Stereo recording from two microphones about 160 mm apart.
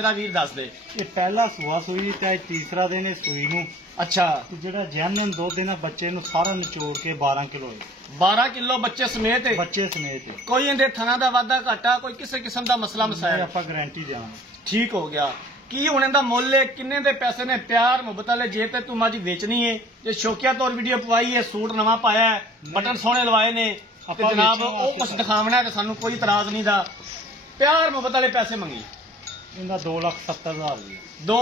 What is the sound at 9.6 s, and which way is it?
Speech, 40° right (ahead or behind).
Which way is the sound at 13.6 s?
40° right (ahead or behind).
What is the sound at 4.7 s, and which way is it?
Speech, 40° right (ahead or behind).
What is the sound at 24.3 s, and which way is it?
A man's voice, 30° right (ahead or behind).